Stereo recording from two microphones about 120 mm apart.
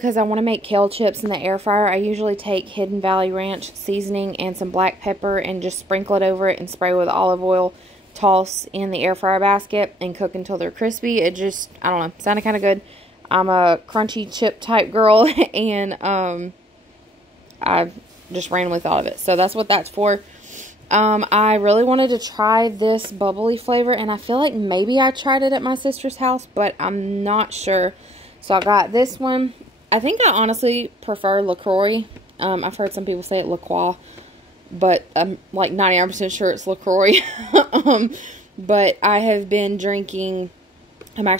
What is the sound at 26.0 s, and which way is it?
Speech, 60° right (ahead or behind).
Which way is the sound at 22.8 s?
45° right (ahead or behind).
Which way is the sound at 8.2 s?
65° right (ahead or behind).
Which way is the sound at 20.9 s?
70° right (ahead or behind).